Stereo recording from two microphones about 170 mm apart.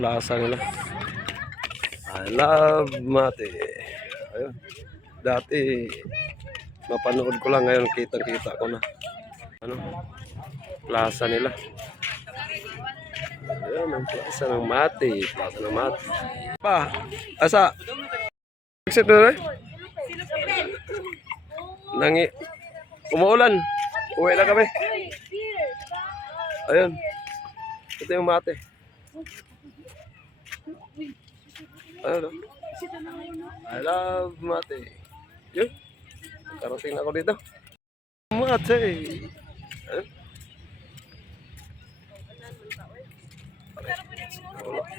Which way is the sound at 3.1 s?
5° right (ahead or behind).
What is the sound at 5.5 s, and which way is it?
Speech, 10° right (ahead or behind).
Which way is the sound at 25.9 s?
40° left (ahead or behind).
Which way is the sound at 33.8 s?
30° left (ahead or behind).